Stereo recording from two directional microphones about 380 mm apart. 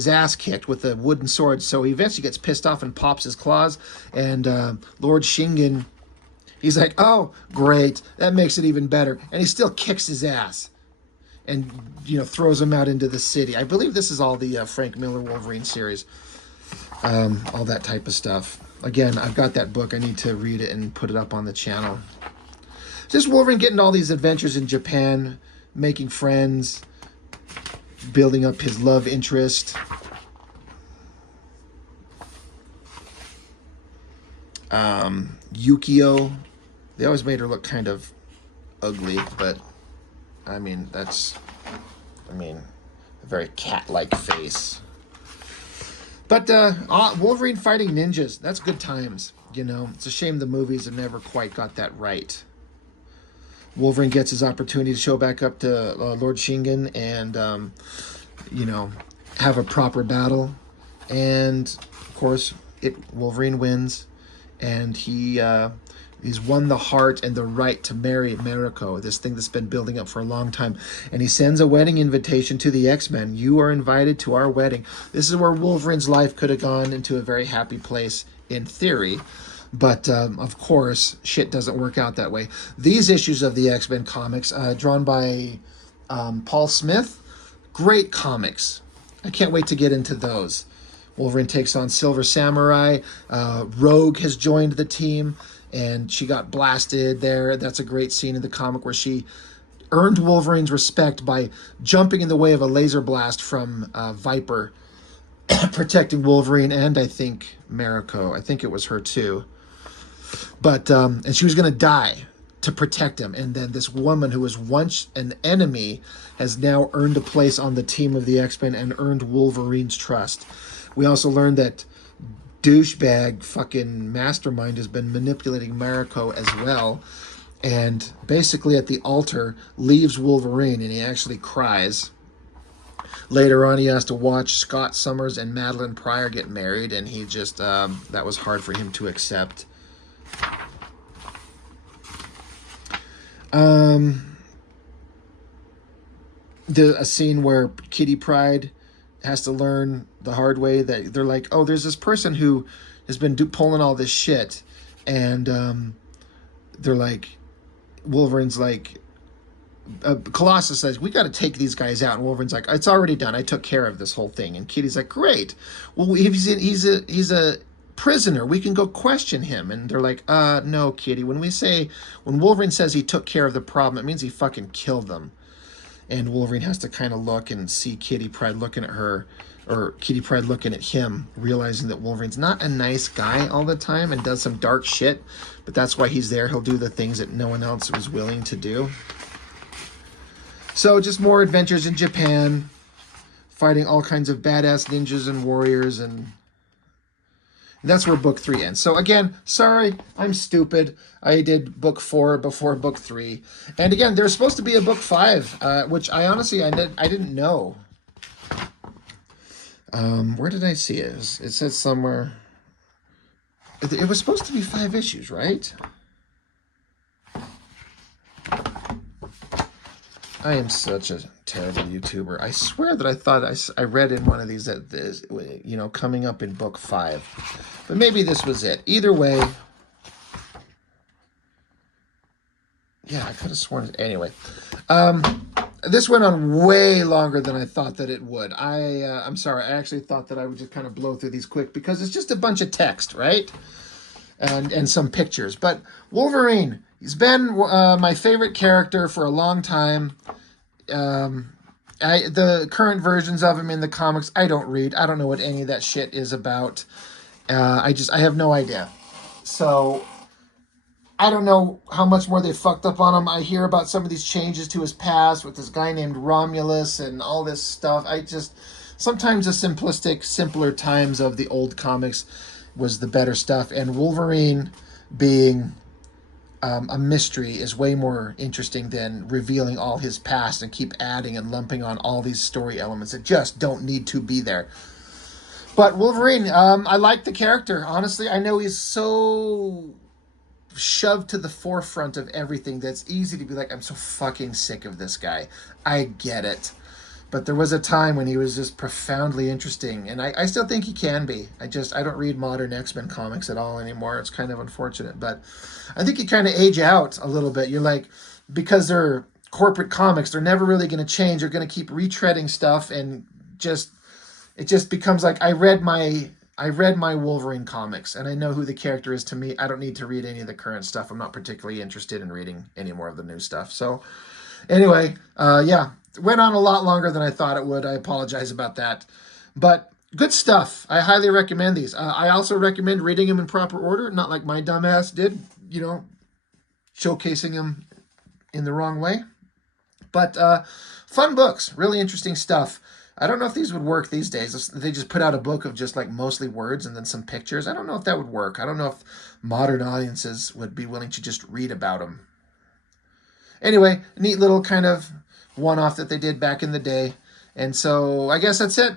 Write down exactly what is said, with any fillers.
his ass kicked with a wooden sword. So he eventually gets pissed off and pops his claws. And uh, Lord Shingen, he's like, oh, great. That makes it even better. And he still kicks his ass and, you know, throws him out into the city. I believe this is all the uh, Frank Miller Wolverine series. Um, all that type of stuff. Again, I've got that book. I need to read it and put it up on the channel. Just Wolverine getting all these adventures in Japan, making friends, building up his love interest. Um, Yukio. They always made her look kind of ugly, but I mean, that's, I mean, a very cat-like face. But uh, Wolverine fighting ninjas, that's good times, you know. It's a shame the movies have never quite got that right. Wolverine gets his opportunity to show back up to uh, Lord Shingen and, um, you know, have a proper battle. And, of course, it Wolverine wins. And he uh, he's won the heart and the right to marry Mariko, this thing that's been building up for a long time. And he sends a wedding invitation to the X-Men. You are invited to our wedding. This is where Wolverine's life could have gone into a very happy place, in theory. But, um, of course, shit doesn't work out that way. These issues of the X-Men comics, uh, drawn by um, Paul Smith, great comics. I can't wait to get into those. Wolverine takes on Silver Samurai. Uh, Rogue has joined the team, and she got blasted there. That's a great scene in the comic where she earned Wolverine's respect by jumping in the way of a laser blast from uh, Viper, protecting Wolverine and, I think, Mariko. I think it was her, too. But, um, and she was going to die to protect him. And then this woman who was once an enemy has now earned a place on the team of the X-Men and earned Wolverine's trust. We also learned that douchebag fucking Mastermind has been manipulating Mariko as well. And basically at the altar leaves Wolverine and he actually cries. Later on, he has to watch Scott Summers and Madeline Pryor get married. And he just, um, that was hard for him to accept. Um, the, a scene where Kitty Pryde has to learn the hard way that they're like, oh, there's this person who has been do pulling all this shit. And um, they're like, Wolverine's like, uh, Colossus says, we got to take these guys out. And Wolverine's like, it's already done. I took care of this whole thing. And Kitty's like, great. Well, he's a, he's a, he's a prisoner. We can go question him. And they're like, uh, no, Kitty. When we say, when Wolverine says he took care of the problem, it means he fucking killed them. And Wolverine has to kind of look and see Kitty Pryde looking at her, or Kitty Pryde looking at him, realizing that Wolverine's not a nice guy all the time and does some dark shit, but that's why he's there. He'll do the things that no one else was willing to do. So just more adventures in Japan, fighting all kinds of badass ninjas and warriors and And that's where book three ends. So again, sorry, I'm stupid. I did book four before book three. And again, there's supposed to be a book five, uh, which I honestly, I, did, I didn't know. Um, where did I see it? It said somewhere. It, it was supposed to be five issues, right? I am such a terrible YouTuber. I swear that I thought I, I read in one of these that this, you know, coming up in book five. But maybe this was it. Either way. Yeah, I could have sworn it. Anyway. Um, this went on way longer than I thought that it would. I, uh, I'm sorry. I actually thought that I would just kind of blow through these quick because it's just a bunch of text, right? And, and some pictures. But Wolverine, he's been uh, my favorite character for a long time. Um, I, the current versions of him in the comics, I don't read. I don't know what any of that shit is about. Uh, I just, I have no idea. So, I don't know how much more they fucked up on him. I hear about some of these changes to his past with this guy named Romulus and all this stuff. I just, sometimes the simplistic, simpler times of the old comics was the better stuff. And Wolverine being um, a mystery is way more interesting than revealing all his past and keep adding and lumping on all these story elements that just don't need to be there. But Wolverine, um, I like the character. Honestly, I know he's so shoved to the forefront of everything that's easy to be like, I'm so fucking sick of this guy. I get it. But there was a time when he was just profoundly interesting, and I, I still think he can be. I just, I don't read modern X-Men comics at all anymore. It's kind of unfortunate, but I think you kind of age out a little bit. You're like, because they're corporate comics, they're never really going to change. They're going to keep retreading stuff, and just, it just becomes like, I read my, I read my Wolverine comics, and I know who the character is to me. I don't need to read any of the current stuff. I'm not particularly interested in reading any more of the new stuff. So anyway, uh, yeah. Went on a lot longer than I thought it would. I apologize about that. But good stuff. I highly recommend these. Uh, I also recommend reading them in proper order, not like my dumbass did, you know, showcasing them in the wrong way. But uh, fun books. Really interesting stuff. I don't know if these would work these days. They just put out a book of just like mostly words and then some pictures. I don't know if that would work. I don't know if modern audiences would be willing to just read about them. Anyway, neat little kind of one-off that they did back in the day. And so I guess that's it.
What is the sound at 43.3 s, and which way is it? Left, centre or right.
Speech, centre.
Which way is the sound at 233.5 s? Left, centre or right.
Centre.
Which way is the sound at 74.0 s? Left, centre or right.
Left.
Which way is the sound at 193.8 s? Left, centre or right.
Left.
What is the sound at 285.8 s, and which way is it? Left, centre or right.
Speech, centre.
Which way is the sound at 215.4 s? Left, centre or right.
Centre.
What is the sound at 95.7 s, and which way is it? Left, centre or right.
Speech, centre.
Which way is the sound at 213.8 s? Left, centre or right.
Centre.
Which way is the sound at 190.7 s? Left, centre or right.
Centre.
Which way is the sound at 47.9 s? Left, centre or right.
Left.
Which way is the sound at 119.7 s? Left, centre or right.
Centre.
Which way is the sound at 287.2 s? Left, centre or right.
Centre.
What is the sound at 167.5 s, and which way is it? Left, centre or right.
Speech, centre.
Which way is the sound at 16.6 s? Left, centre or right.
Centre.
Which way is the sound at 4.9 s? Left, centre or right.
Left.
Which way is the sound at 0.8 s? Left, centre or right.
Left.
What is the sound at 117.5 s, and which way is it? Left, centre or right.
Speech, centre.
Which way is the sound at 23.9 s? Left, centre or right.
Centre.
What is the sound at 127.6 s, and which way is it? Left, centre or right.
Speech, centre.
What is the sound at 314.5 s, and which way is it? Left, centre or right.
Speech, centre.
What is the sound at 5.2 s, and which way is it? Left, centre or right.
Speech, centre.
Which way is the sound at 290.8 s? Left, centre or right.
Centre.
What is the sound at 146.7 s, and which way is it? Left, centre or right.
Speech, left.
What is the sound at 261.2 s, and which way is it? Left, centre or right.
Speech, centre.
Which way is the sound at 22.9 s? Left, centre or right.
Centre.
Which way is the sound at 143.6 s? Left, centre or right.
Left.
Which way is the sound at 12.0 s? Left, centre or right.
Centre.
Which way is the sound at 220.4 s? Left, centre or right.
Centre.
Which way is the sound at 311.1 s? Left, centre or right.
Centre.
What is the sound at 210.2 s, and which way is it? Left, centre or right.
Speech, left.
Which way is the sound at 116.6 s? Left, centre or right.
Left.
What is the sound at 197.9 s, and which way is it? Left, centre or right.
Speech, left.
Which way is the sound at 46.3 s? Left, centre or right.
Centre.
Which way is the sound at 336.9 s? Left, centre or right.
Centre.